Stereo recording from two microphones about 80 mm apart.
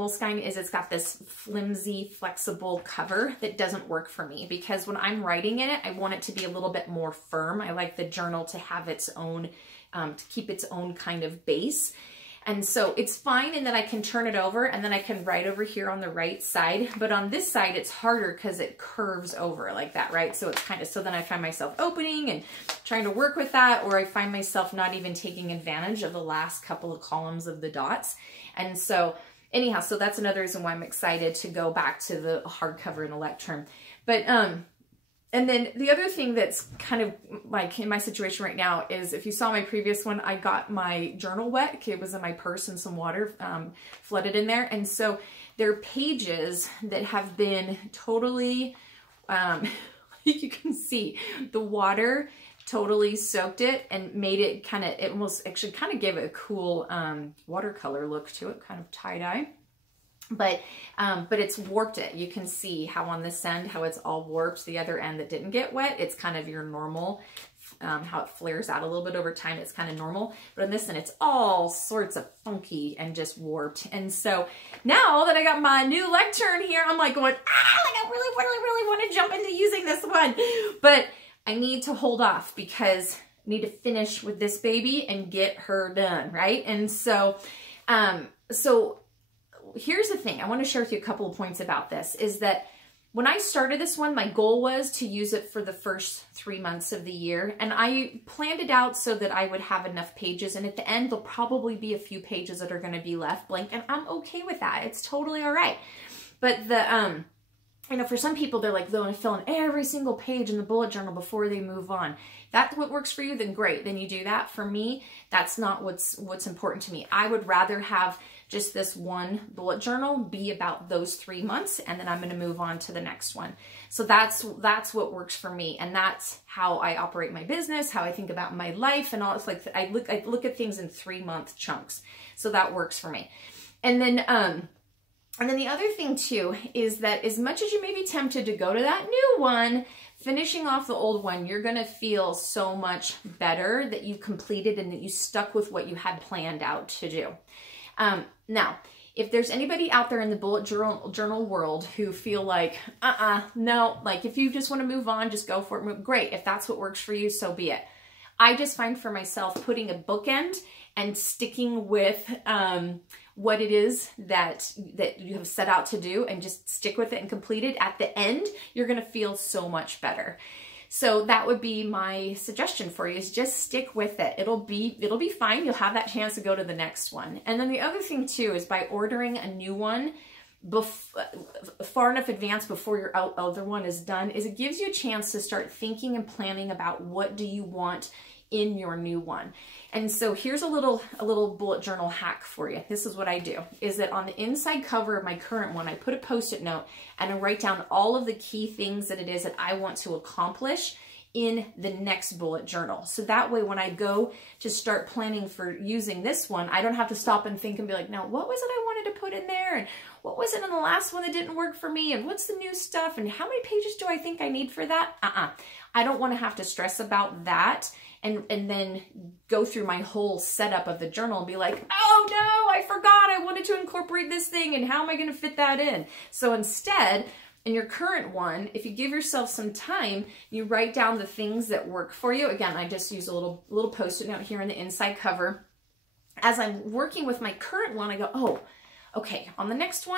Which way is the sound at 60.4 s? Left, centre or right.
Left.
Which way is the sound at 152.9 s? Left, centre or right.
Centre.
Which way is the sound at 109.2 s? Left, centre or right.
Left.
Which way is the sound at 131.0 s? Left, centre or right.
Left.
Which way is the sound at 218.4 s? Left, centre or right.
Left.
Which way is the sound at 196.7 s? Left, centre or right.
Left.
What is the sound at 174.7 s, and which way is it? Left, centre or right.
Speech, left.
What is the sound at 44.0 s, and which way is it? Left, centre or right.
Speech, left.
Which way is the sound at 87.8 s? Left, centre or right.
Left.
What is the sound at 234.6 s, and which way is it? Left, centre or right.
Speech, left.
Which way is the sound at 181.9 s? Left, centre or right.
Left.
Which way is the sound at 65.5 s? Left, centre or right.
Left.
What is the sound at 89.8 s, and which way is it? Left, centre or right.
Speech, left.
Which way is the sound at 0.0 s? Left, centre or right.
Left.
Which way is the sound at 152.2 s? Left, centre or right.
Left.